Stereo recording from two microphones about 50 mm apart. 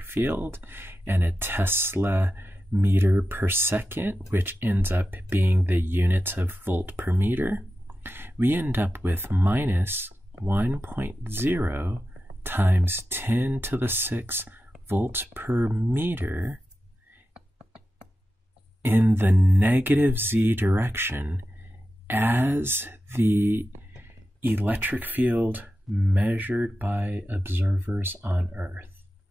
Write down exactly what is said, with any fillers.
field and a Tesla meter per second, which ends up being the units of volt per meter, we end up with minus one point zero times ten to the six volts per meter in the negative z direction as the electric field measured by observers on Earth.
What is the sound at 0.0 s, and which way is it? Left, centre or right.
Speech, right.